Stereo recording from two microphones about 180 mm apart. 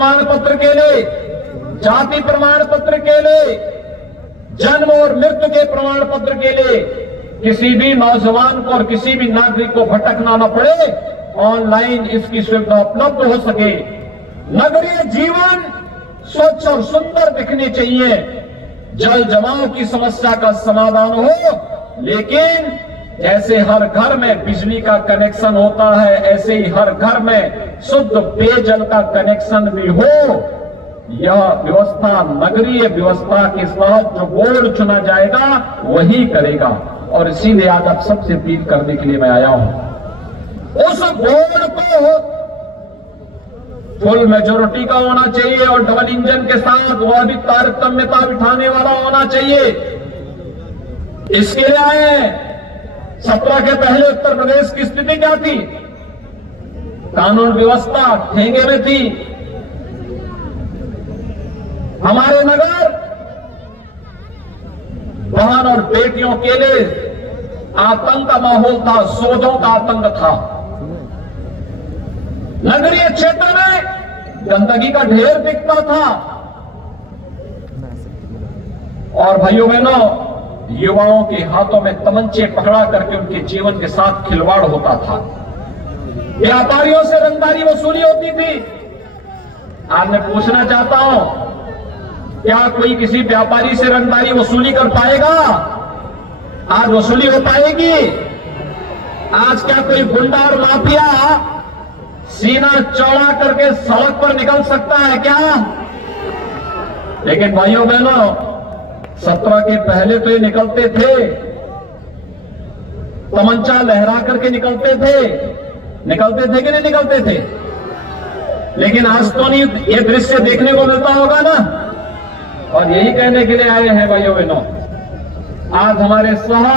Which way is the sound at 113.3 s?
25° left (ahead or behind).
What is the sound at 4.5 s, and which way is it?
A man's voice, 20° left (ahead or behind).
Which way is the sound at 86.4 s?
25° left (ahead or behind).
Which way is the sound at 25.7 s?
25° left (ahead or behind).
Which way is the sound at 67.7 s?
25° left (ahead or behind).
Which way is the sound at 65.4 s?
25° left (ahead or behind).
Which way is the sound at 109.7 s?
25° left (ahead or behind).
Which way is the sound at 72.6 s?
25° left (ahead or behind).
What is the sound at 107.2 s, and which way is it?
A man's voice, 25° left (ahead or behind).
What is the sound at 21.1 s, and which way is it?
A man's voice, 20° left (ahead or behind).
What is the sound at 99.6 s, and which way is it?
A man's voice, 25° left (ahead or behind).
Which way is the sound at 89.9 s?
25° left (ahead or behind).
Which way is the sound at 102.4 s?
25° left (ahead or behind).